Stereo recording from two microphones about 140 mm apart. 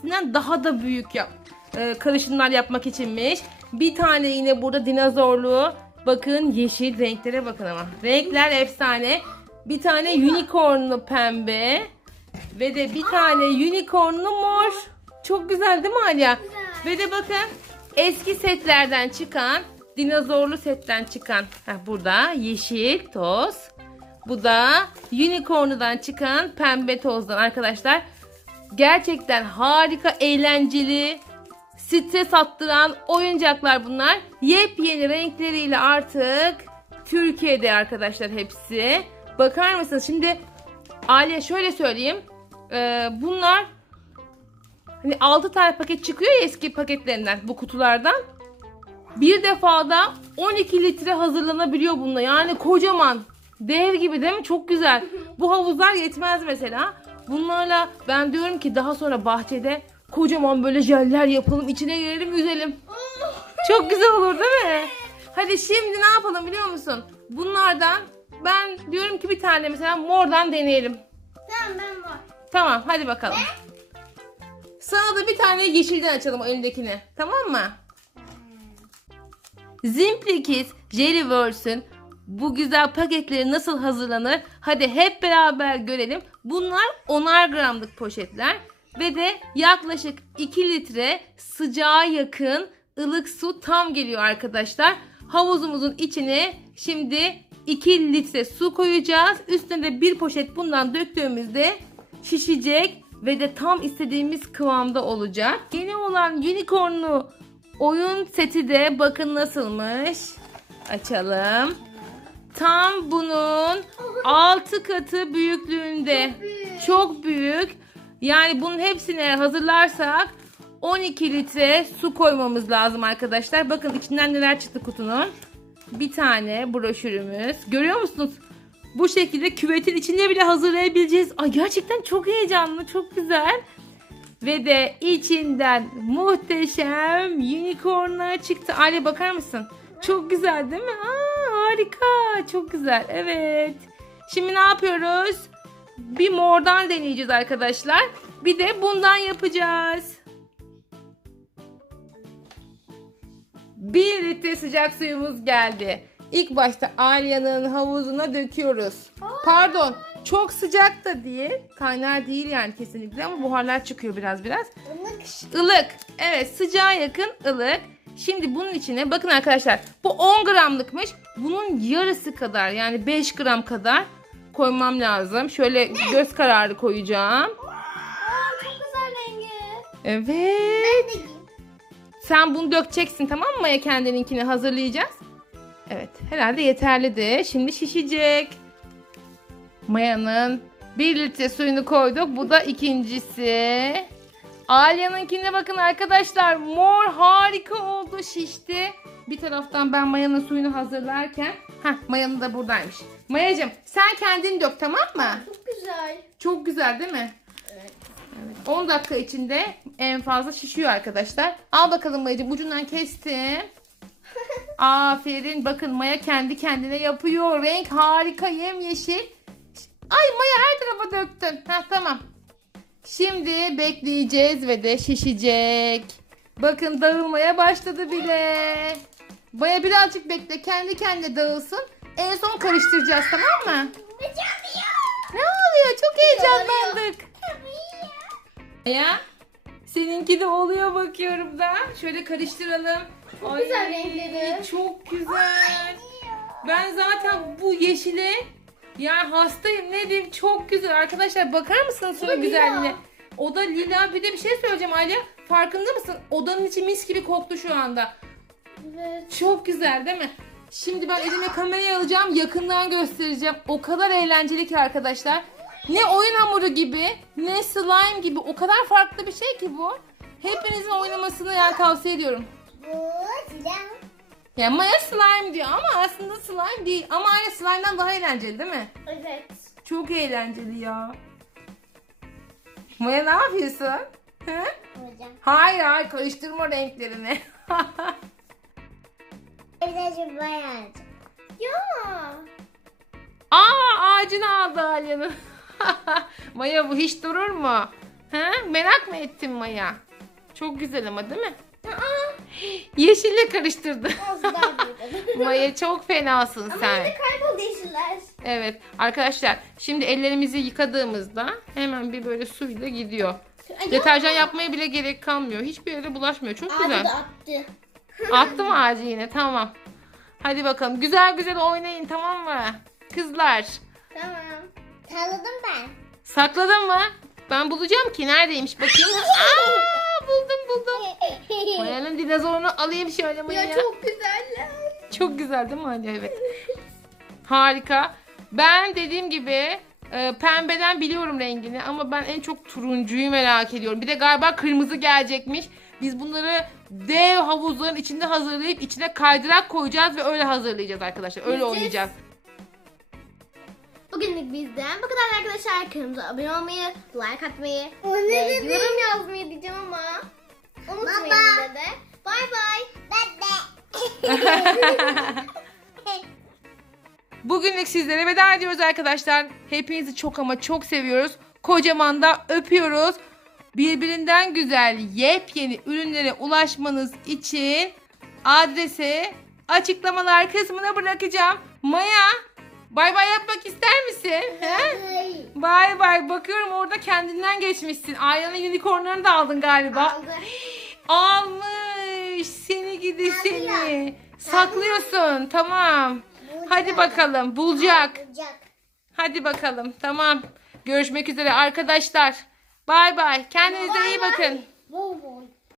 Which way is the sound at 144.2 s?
Centre (ahead or behind).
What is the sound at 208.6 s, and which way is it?
A woman's voice, 25° right (ahead or behind).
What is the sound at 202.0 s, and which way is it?
A woman's voice, 25° right (ahead or behind).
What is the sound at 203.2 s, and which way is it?
A woman's voice, centre (ahead or behind).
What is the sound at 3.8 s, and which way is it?
A woman's voice, 15° right (ahead or behind).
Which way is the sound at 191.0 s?
Centre (ahead or behind).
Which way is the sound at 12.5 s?
Centre (ahead or behind).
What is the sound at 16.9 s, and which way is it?
A woman's voice, centre (ahead or behind).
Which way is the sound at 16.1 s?
Centre (ahead or behind).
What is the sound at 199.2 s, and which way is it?
Speech, 35° right (ahead or behind).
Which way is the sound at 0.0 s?
Centre (ahead or behind).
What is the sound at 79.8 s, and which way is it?
A woman's voice, centre (ahead or behind).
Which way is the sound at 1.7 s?
15° right (ahead or behind).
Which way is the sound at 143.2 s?
10° right (ahead or behind).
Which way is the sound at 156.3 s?
25° right (ahead or behind).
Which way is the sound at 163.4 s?
5° right (ahead or behind).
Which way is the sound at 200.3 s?
5° left (ahead or behind).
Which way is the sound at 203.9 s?
15° right (ahead or behind).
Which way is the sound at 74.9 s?
20° right (ahead or behind).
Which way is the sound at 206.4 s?
25° right (ahead or behind).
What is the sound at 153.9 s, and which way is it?
A woman's voice, 5° right (ahead or behind).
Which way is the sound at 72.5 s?
10° right (ahead or behind).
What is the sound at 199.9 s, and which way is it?
Speech, 15° right (ahead or behind).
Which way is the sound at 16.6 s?
10° left (ahead or behind).